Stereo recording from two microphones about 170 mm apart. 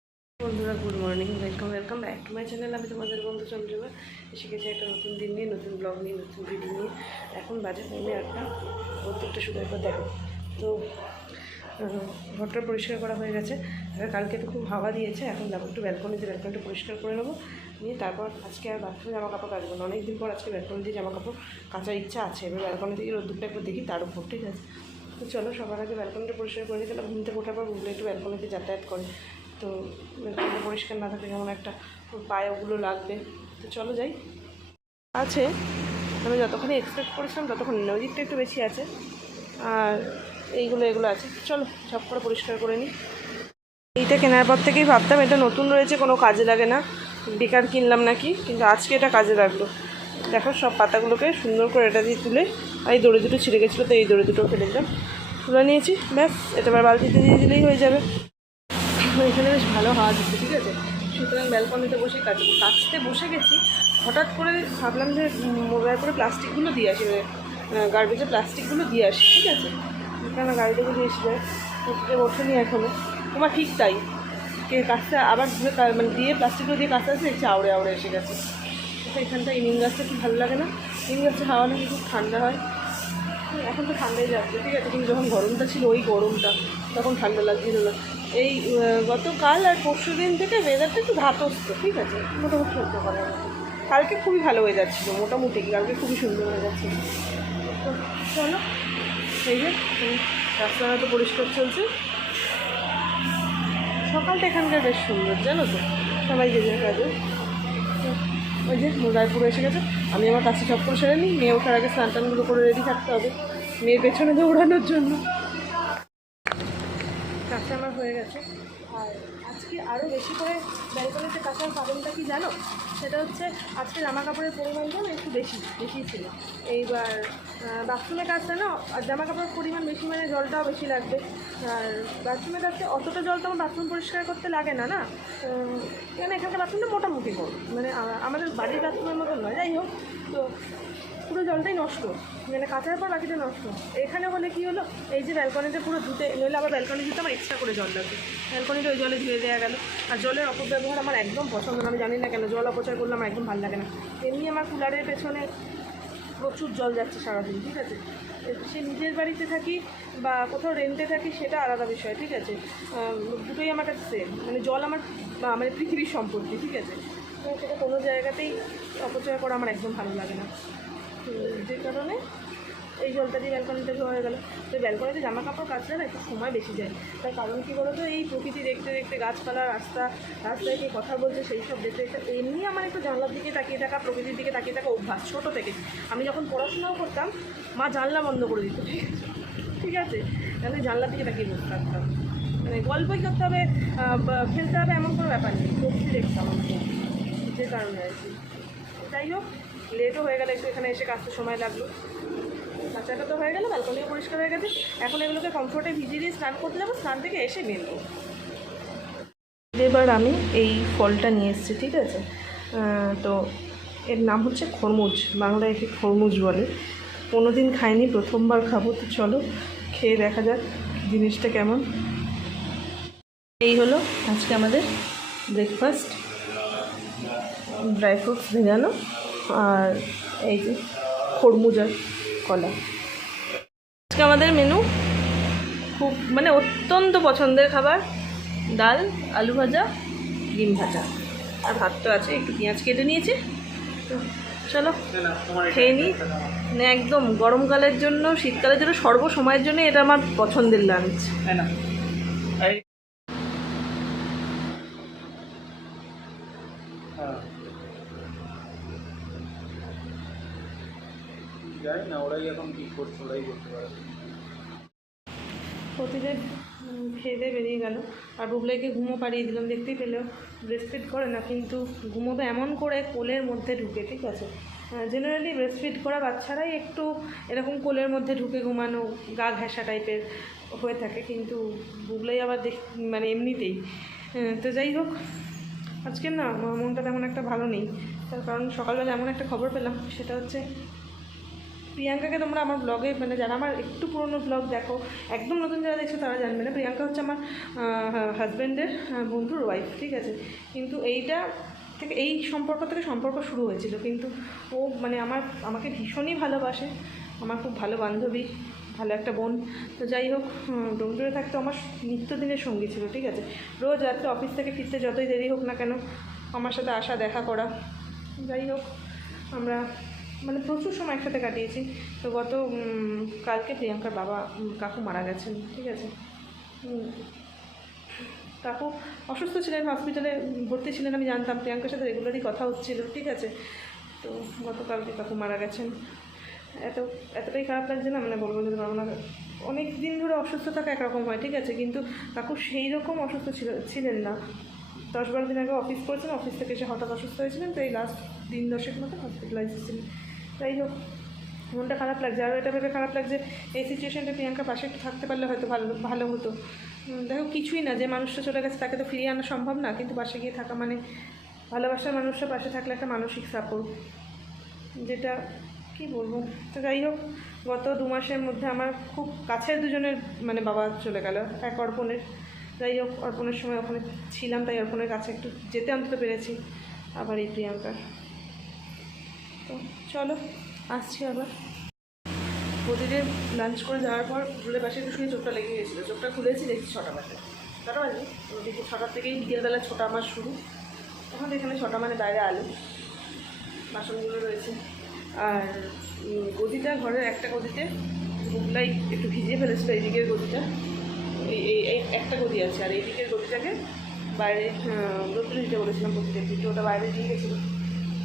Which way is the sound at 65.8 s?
Centre (ahead or behind).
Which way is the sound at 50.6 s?
20° right (ahead or behind).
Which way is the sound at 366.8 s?
Centre (ahead or behind).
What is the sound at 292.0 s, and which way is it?
A woman's voice, 5° left (ahead or behind).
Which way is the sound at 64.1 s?
Centre (ahead or behind).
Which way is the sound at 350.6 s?
10° left (ahead or behind).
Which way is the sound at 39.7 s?
5° right (ahead or behind).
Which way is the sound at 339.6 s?
5° left (ahead or behind).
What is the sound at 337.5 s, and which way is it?
A woman's voice, 5° left (ahead or behind).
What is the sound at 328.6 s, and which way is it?
A woman's voice, 5° left (ahead or behind).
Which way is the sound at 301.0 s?
5° left (ahead or behind).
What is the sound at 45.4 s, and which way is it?
Speech, 5° right (ahead or behind).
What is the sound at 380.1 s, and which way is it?
A man's voice, centre (ahead or behind).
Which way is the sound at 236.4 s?
Centre (ahead or behind).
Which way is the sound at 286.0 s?
Centre (ahead or behind).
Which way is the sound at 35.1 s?
Centre (ahead or behind).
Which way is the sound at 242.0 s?
Centre (ahead or behind).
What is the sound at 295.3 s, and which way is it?
A man's voice, 5° left (ahead or behind).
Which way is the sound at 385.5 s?
Centre (ahead or behind).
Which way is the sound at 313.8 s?
10° left (ahead or behind).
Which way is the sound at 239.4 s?
Centre (ahead or behind).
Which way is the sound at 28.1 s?
Centre (ahead or behind).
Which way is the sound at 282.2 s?
Centre (ahead or behind).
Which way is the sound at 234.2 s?
5° right (ahead or behind).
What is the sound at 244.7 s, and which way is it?
Speech, 5° left (ahead or behind).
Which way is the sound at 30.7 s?
Centre (ahead or behind).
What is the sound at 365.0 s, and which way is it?
A man's voice, 10° left (ahead or behind).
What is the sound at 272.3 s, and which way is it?
A woman's voice, 5° left (ahead or behind).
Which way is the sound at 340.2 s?
10° left (ahead or behind).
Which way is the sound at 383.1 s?
Centre (ahead or behind).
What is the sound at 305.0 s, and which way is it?
A woman's voice, 5° left (ahead or behind).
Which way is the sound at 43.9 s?
Centre (ahead or behind).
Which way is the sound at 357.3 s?
Centre (ahead or behind).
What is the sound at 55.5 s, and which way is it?
Speech, 5° right (ahead or behind).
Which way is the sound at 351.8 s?
10° left (ahead or behind).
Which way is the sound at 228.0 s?
5° right (ahead or behind).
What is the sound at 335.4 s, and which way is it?
A woman's voice, centre (ahead or behind).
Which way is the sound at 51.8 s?
5° right (ahead or behind).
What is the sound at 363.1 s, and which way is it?
A man's voice, 10° left (ahead or behind).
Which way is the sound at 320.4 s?
10° left (ahead or behind).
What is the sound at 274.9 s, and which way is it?
A woman's voice, 10° left (ahead or behind).